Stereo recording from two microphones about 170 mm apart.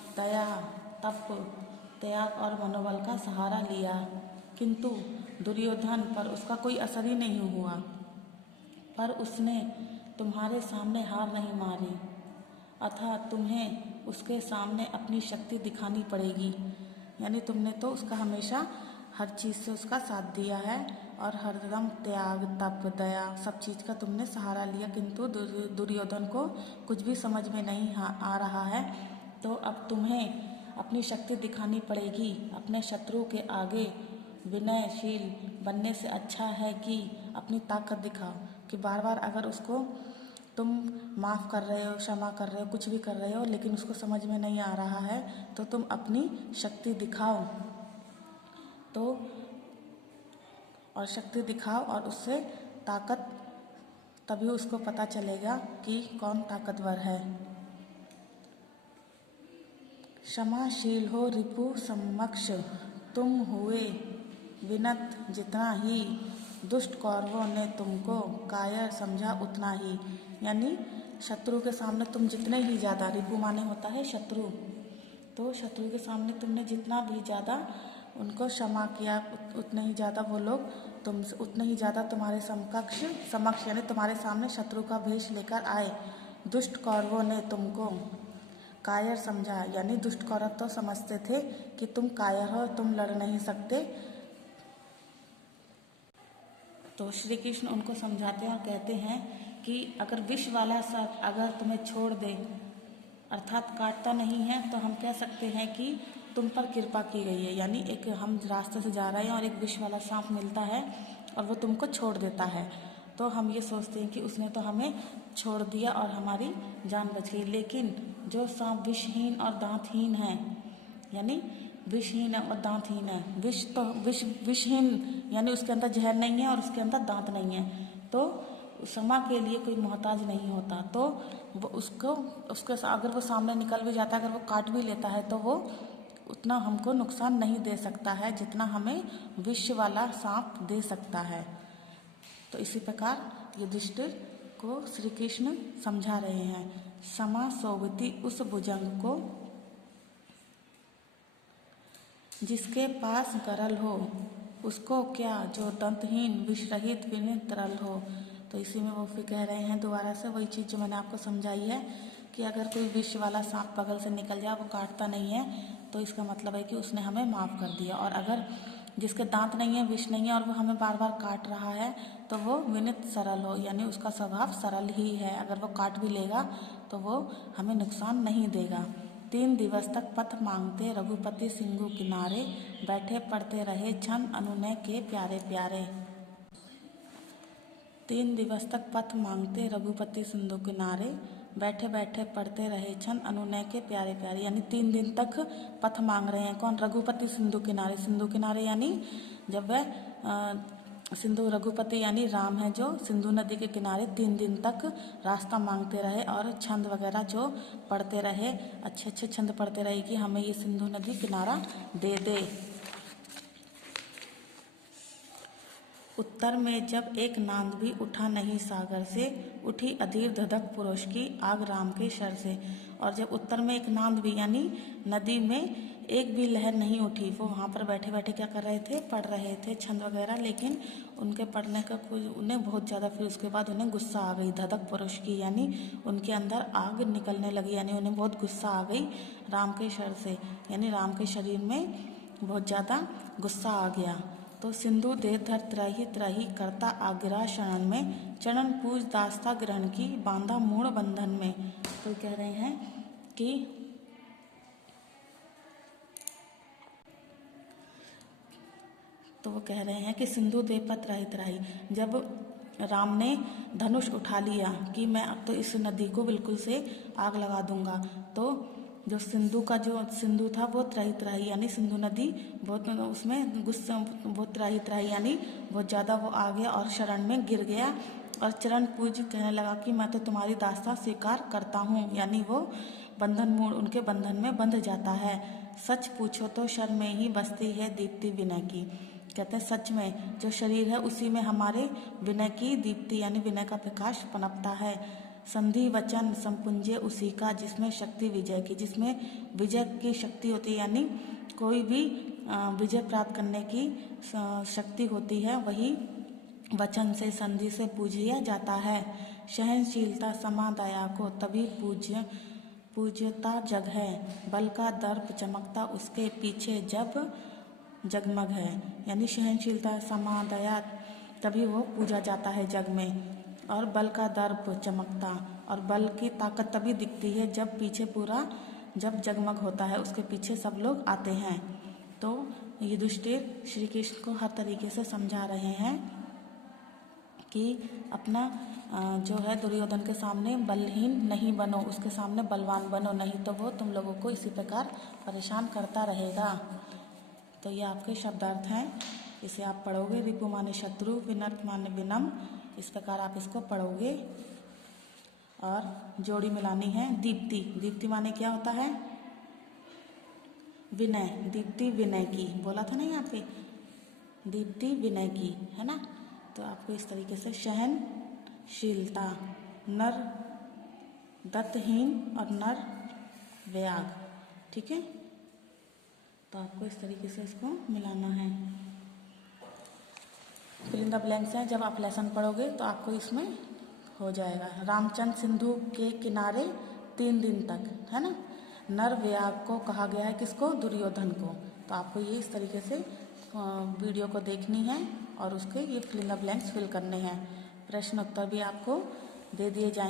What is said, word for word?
दया, तप, त्याग और मनोबल का सहारा लिया, किंतु दुर्योधन पर उसका कोई असर ही नहीं हुआ। पर उसने तुम्हारे सामने हार नहीं मारी, अतः तुम्हें उसके सामने अपनी शक्ति दिखानी पड़ेगी। यानी तुमने तो उसका हमेशा हर चीज़ से उसका साथ दिया है और हरदम त्याग, तप, दया सब चीज़ का तुमने सहारा लिया, किंतु दुर्योधन को कुछ भी समझ में नहीं आ रहा है। तो अब तुम्हें अपनी शक्ति दिखानी पड़ेगी। अपने शत्रु के आगे विनयशील बनने से अच्छा है कि अपनी ताकत दिखाओ, कि बार बार अगर उसको तुम माफ़ कर रहे हो, क्षमा कर रहे हो, कुछ भी कर रहे हो, लेकिन उसको समझ में नहीं आ रहा है, तो तुम अपनी शक्ति दिखाओ। तो और शक्ति दिखाओ और उससे ताकत, तभी उसको पता चलेगा कि कौन ताकतवर है। क्षमाशील हो रिपु समक्ष, तुम हुए विनत जितना ही, दुष्ट कौरवों ने तुमको कायर समझा उतना ही। यानी शत्रु के सामने तुम जितने ही ज़्यादा, रिपु माने होता है शत्रु, तो शत्रु के सामने तुमने जितना भी ज़्यादा उनको क्षमा किया, उतने ही ज़्यादा वो लोग तुम उतने ही ज़्यादा तुम्हारे समकक्ष समक्ष यानी तुम्हारे सामने शत्रु का भेष लेकर आए। दुष्ट कौरवों ने तुमको कायर समझा, यानी दुष्ट कौरव तो समझते थे कि तुम कायर हो, तुम लड़ नहीं सकते। तो श्री कृष्ण उनको समझाते हैं और कहते हैं कि अगर विष वाला सर्प अगर तुम्हें छोड़ दे, अर्थात काटता नहीं है, तो हम कह सकते हैं कि तुम पर कृपा की गई है। यानी एक हम रास्ते से जा रहे हैं और एक विष वाला सांप मिलता है और वो तुमको छोड़ देता है, तो हम ये सोचते हैं कि उसने तो हमें छोड़ दिया और हमारी जान बच गई। लेकिन जो सांप विषहीन और दांतहीन है, यानी विषहीन और दांतहीन है, विष तो विष विषहीन यानी उसके अंदर जहर नहीं है और उसके अंदर दांत नहीं है, तो क्षमा के लिए कोई मोहताज नहीं होता। तो वो उसको उसके अगर वो सामने निकल भी जाता है, अगर वो काट भी लेता है, तो वो उतना हमको नुकसान नहीं दे सकता है जितना हमें विष वाला सांप दे सकता है। तो इसी प्रकार युधिष्ठिर को श्री कृष्ण समझा रहे हैं। समा सोवती उस भुजंग को, जिसके पास गरल हो, उसको क्या जो दंतहीन विषरहित विनित तरल हो। तो इसी में वो फिर कह रहे हैं दोबारा से वही चीज़ जो मैंने आपको समझाई है कि अगर कोई विष वाला सांप बगल से निकल जाए, वो काटता नहीं है, तो इसका मतलब है कि उसने हमें माफ़ कर दिया। और अगर जिसके दांत नहीं है, विष नहीं है और वो हमें बार बार काट रहा है, तो वो विनित सरल हो, यानी उसका स्वभाव सरल ही है। अगर वो काट भी लेगा तो वो हमें नुकसान नहीं देगा। तीन दिवस तक पथ मांगते रघुपति सिंधु किनारे, बैठे पढ़ते रहे छंद अनुनय के प्यारे प्यारे। तीन दिवस तक पथ मांगते रघुपति सिंधु किनारे, बैठे बैठे पढ़ते रहे छंद अनुनय के प्यारे प्यारे। यानी तीन दिन तक पथ मांग रहे हैं कौन? रघुपति सिंधु किनारे। सिंधु किनारे यानी जब वह सिंधु रघुपति यानी राम है जो सिंधु नदी के किनारे तीन दिन तक रास्ता मांगते रहे और छंद वगैरह जो पढ़ते रहे, अच्छे अच्छे छंद पढ़ते रहे कि हमें ये सिंधु नदी किनारा दे दे। उत्तर में जब एक नांद भी उठा नहीं सागर से, उठी अधीर धधक पुरुष की आग राम के शर से। और जब उत्तर में एक नांद भी यानी नदी में एक भी लहर नहीं उठी, वो वहाँ पर बैठे बैठे क्या कर रहे थे, पढ़ रहे थे छंद वगैरह, लेकिन उनके पढ़ने का कुछ उन्हें बहुत ज़्यादा फिर उसके बाद उन्हें गुस्सा आ गई। धधक पुरुष की यानी उनके अंदर आग निकलने लगी, यानी उन्हें बहुत गुस्सा आ गई राम के शर से, यानी राम के शरीर में बहुत ज़्यादा गुस्सा आ गया। तो सिंधु देह धर त्रही त्रही करता आग्रह शरण में, चरण पूज दास्ता ग्रहण की बांधा मूढ़ बंधन में। तो कह रहे हैं कि तो वो कह रहे हैं कि सिंधु देह पर त्राही त्राही, जब राम ने धनुष उठा लिया कि मैं अब तो इस नदी को बिल्कुल से आग लगा दूंगा, तो जो सिंधु का जो सिंधु था वो त्राही त्राही यानी सिंधु नदी बहुत उसमें गुस्सा बहुत त्राही त्राही यानी बहुत ज़्यादा वो आ गया और शरण में गिर गया और चरण पूज कहने लगा कि मैं तो तुम्हारी दास्तां स्वीकार करता हूँ, यानी वो बंधन मूढ़ उनके बंधन में बंध जाता है। सच पूछो तो शर में ही बसती है दीप्ति विनय की, कहते हैं सच में जो शरीर है उसी में हमारे विनय की दीप्ति यानी विनय का प्रकाश पनपता है। संधि वचन संपुंजे उसी का जिसमें शक्ति विजय की, जिसमें विजय की शक्ति होती है यानी कोई भी विजय प्राप्त करने की शक्ति होती है, वही वचन से संधि से पूजिया जाता है। सहनशीलता समा दया को तभी पूज्य पूज्यता जग है, बल का दर्प चमकता उसके पीछे जब जगमग है, यानी सहनशीलता समा दया तभी वो पूजा जाता है जग में। और बल का दर्प चमकता, और बल की ताकत तभी दिखती है जब पीछे पूरा जब जगमग होता है, उसके पीछे सब लोग आते हैं। तो युधिष्ठिर श्री कृष्ण को हर तरीके से समझा रहे हैं कि अपना जो है दुर्योधन के सामने बलहीन नहीं बनो, उसके सामने बलवान बनो, नहीं तो वो तुम लोगों को इसी प्रकार परेशान करता रहेगा। तो ये आपके शब्दार्थ हैं, इसे आप पढ़ोगे। रिपु माने शत्रु, विनत माने विनम, इस प्रकार आप इसको पढ़ोगे। और जोड़ी मिलानी है दीप्ति, दीप्ति माने क्या होता है, विनय, दीप्ति विनय की, बोला था ना यहाँ पे दीप्ति विनय की, है ना। तो आपको इस तरीके से सहनशीलता, नर दत्तहीन और नर व्याग, ठीक है। तो आपको इस तरीके से इसको मिलाना है। फिल इन द ब्लैंक्स है, जब आप लेसन पढ़ोगे तो आपको इसमें हो जाएगा। रामचंद्र सिंधु के किनारे तीन दिन तक, है ना। नर व्याग को कहा गया है किसको, दुर्योधन को। तो आपको ये इस तरीके से वीडियो को देखनी है और उसके ये fill in the blanks fill करने हैं। प्रश्न उत्तर भी आपको दे दिए जाएंगे।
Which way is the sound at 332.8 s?
40° right (ahead or behind).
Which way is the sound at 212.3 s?
35° right (ahead or behind).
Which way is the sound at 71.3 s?
25° right (ahead or behind).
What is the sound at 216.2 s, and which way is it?
A woman's voice, 45° right (ahead or behind).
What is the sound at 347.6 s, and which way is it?
A woman's voice, 35° right (ahead or behind).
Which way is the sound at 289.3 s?
35° right (ahead or behind).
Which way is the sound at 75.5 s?
40° right (ahead or behind).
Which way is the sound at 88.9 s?
20° right (ahead or behind).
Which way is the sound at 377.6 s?
45° right (ahead or behind).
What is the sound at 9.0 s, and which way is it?
A woman's voice, 35° right (ahead or behind).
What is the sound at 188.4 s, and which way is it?
A woman's voice, 35° right (ahead or behind).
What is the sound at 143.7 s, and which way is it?
Music, 25° right (ahead or behind).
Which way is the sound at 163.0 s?
25° right (ahead or behind).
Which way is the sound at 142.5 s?
30° right (ahead or behind).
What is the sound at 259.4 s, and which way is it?
Speech, 40° right (ahead or behind).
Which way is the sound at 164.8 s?
35° right (ahead or behind).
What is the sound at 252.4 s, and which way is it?
A woman's voice, 50° right (ahead or behind).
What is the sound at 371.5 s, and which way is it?
A woman's voice, 35° right (ahead or behind).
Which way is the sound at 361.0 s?
40° right (ahead or behind).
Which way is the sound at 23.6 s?
25° right (ahead or behind).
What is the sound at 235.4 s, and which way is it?
A woman's voice, 40° right (ahead or behind).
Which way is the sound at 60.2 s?
25° right (ahead or behind).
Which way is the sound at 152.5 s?
30° right (ahead or behind).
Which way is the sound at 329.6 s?
35° right (ahead or behind).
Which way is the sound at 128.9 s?
40° right (ahead or behind).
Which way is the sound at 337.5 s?
40° right (ahead or behind).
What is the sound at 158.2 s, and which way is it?
Music, 30° right (ahead or behind).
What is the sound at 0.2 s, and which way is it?
A woman's voice, 30° right (ahead or behind).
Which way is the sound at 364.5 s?
40° right (ahead or behind).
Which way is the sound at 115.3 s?
30° right (ahead or behind).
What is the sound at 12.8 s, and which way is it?
A woman's voice, 35° right (ahead or behind).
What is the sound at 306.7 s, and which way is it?
A woman's voice, 40° right (ahead or behind).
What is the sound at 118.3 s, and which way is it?
A woman's voice, 45° right (ahead or behind).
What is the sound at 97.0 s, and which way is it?
A woman's voice, 35° right (ahead or behind).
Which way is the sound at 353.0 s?
35° right (ahead or behind).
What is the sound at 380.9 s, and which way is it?
A woman's voice, 25° right (ahead or behind).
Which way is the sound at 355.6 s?
35° right (ahead or behind).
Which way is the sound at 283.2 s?
40° right (ahead or behind).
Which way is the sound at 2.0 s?
35° right (ahead or behind).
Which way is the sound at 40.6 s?
25° right (ahead or behind).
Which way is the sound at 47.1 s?
30° right (ahead or behind).